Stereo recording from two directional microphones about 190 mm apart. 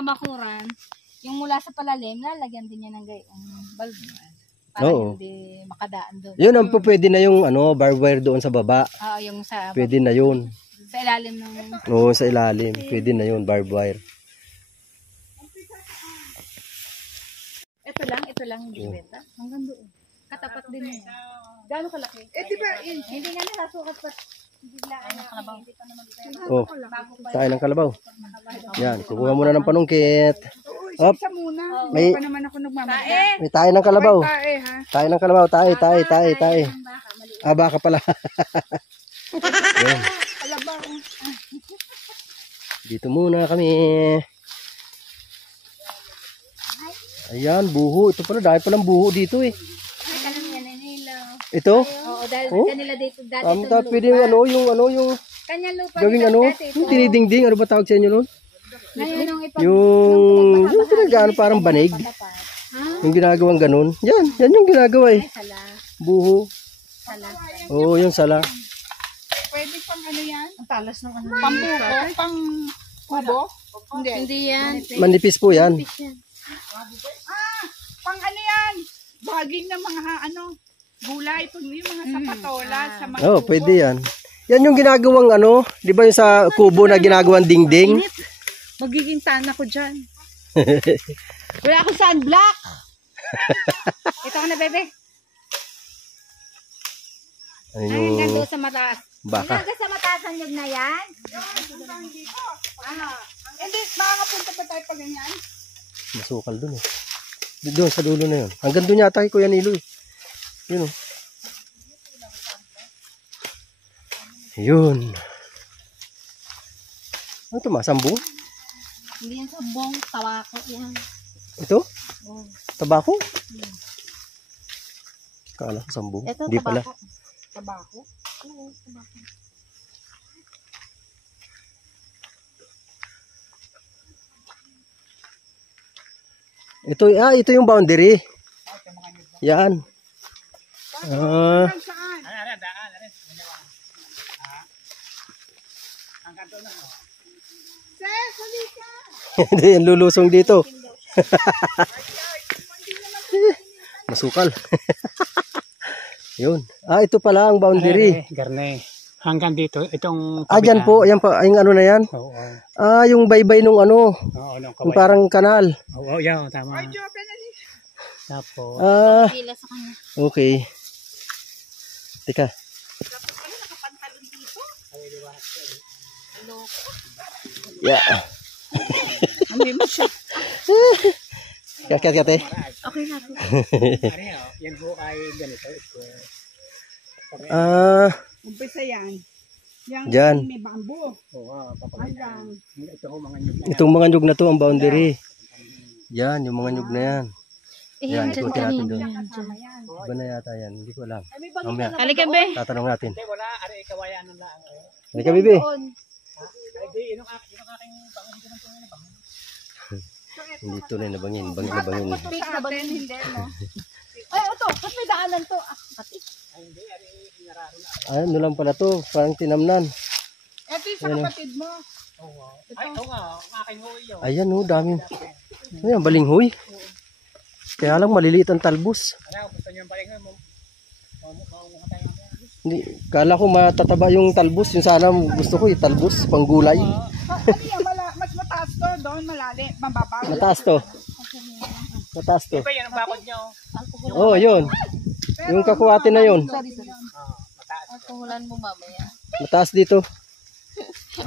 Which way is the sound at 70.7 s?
60° right (ahead or behind).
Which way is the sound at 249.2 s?
25° left (ahead or behind).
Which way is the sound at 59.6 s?
35° left (ahead or behind).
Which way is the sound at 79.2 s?
15° right (ahead or behind).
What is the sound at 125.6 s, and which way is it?
Speech, 15° left (ahead or behind).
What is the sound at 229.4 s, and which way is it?
Speech, 50° left (ahead or behind).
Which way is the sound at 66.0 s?
30° left (ahead or behind).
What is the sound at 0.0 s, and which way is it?
A woman's voice, 30° left (ahead or behind).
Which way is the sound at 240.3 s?
35° left (ahead or behind).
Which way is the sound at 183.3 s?
30° left (ahead or behind).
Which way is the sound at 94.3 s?
45° left (ahead or behind).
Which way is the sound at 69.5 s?
35° left (ahead or behind).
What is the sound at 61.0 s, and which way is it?
Speech, 15° left (ahead or behind).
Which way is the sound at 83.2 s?
25° left (ahead or behind).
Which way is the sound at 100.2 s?
10° left (ahead or behind).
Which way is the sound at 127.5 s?
10° right (ahead or behind).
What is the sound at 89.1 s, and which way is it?
Speech, 70° right (ahead or behind).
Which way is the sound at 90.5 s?
Centre (ahead or behind).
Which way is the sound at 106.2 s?
30° left (ahead or behind).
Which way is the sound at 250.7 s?
30° left (ahead or behind).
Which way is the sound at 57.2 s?
60° left (ahead or behind).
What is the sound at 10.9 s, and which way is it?
A woman's voice, 10° left (ahead or behind).